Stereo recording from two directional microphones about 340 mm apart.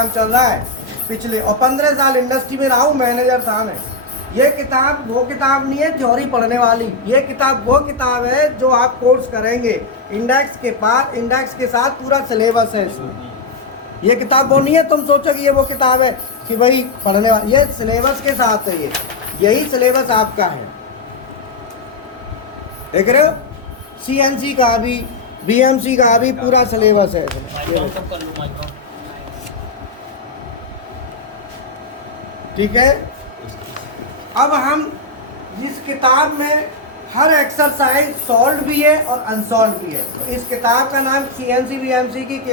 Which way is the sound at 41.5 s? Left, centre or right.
Centre.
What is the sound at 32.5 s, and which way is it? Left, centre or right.
A woman's voice, centre.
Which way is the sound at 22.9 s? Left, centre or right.
Centre.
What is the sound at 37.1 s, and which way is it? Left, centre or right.
A man's voice, centre.